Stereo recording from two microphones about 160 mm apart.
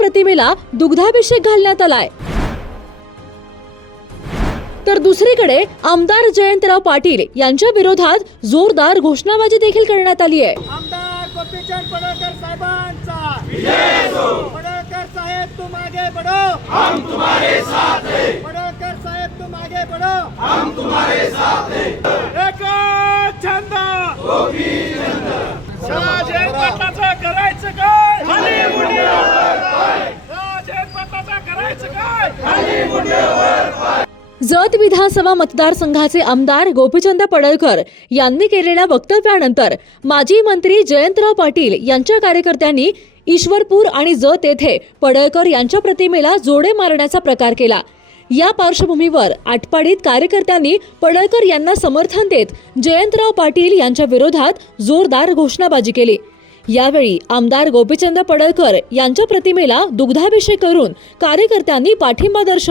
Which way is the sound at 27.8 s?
35° right (ahead or behind).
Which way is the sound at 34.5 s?
25° left (ahead or behind).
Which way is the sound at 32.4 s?
60° right (ahead or behind).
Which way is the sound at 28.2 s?
65° right (ahead or behind).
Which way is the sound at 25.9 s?
5° left (ahead or behind).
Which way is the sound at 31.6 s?
35° right (ahead or behind).